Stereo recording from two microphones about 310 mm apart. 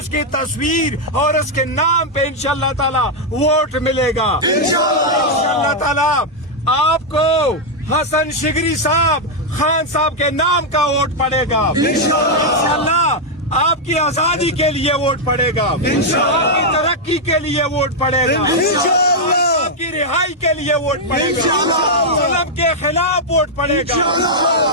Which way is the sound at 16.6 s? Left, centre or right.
Left.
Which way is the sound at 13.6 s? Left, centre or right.
Left.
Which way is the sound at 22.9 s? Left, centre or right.
Centre.